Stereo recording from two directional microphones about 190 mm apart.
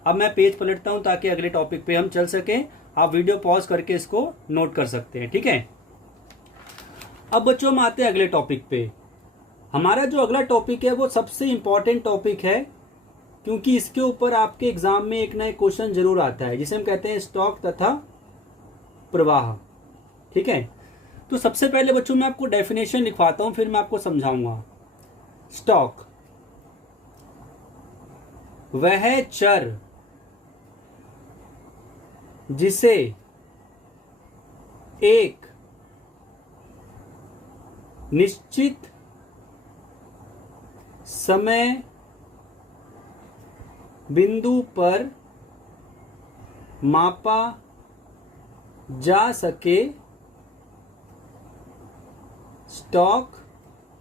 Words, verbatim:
अब मैं पेज पलटता हूं ताकि अगले टॉपिक पे हम चल सकें। आप वीडियो पॉज करके इसको नोट कर सकते हैं, ठीक है। अब बच्चों हम आते हैं अगले टॉपिक पे। हमारा जो अगला टॉपिक है वो सबसे इंपॉर्टेंट टॉपिक है, क्योंकि इसके ऊपर आपके एग्जाम में एक ना एक क्वेश्चन जरूर आता है, जिसे हम कहते हैं स्टॉक तथा प्रवाह, ठीक है। तो सबसे पहले बच्चों मैं आपको डेफिनेशन लिखवाता हूं, फिर मैं आपको समझाऊंगा। स्टॉक वह चर जिसे एक निश्चित समय बिंदु पर मापा जा सके स्टॉक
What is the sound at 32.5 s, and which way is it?
Speech, 35° left (ahead or behind).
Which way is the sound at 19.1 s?
30° left (ahead or behind).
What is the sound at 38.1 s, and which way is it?
Speech, 35° left (ahead or behind).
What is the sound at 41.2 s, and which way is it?
Speech, 35° left (ahead or behind).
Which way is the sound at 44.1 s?
35° left (ahead or behind).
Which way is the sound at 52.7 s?
35° left (ahead or behind).